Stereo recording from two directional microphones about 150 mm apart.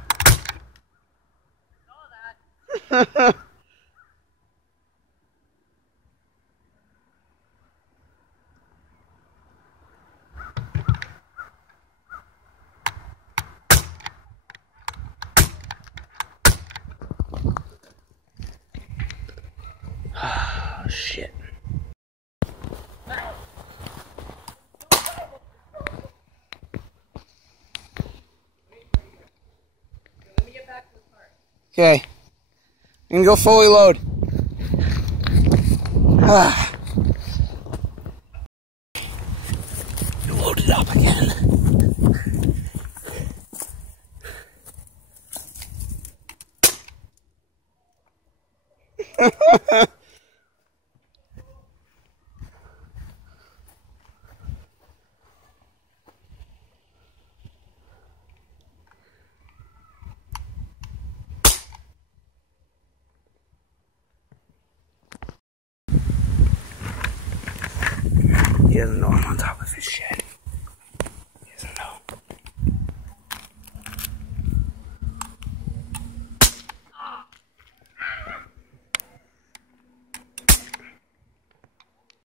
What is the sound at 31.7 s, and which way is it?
Speech, 30° right (ahead or behind).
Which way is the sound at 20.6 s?
5° right (ahead or behind).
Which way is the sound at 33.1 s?
25° right (ahead or behind).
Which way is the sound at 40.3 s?
40° right (ahead or behind).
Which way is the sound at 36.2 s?
35° right (ahead or behind).